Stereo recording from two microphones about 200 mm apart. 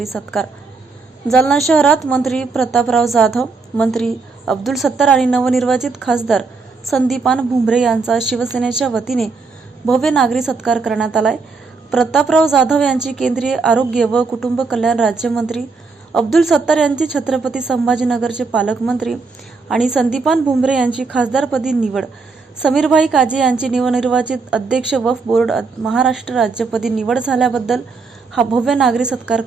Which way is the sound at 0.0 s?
Centre (ahead or behind).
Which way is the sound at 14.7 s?
Centre (ahead or behind).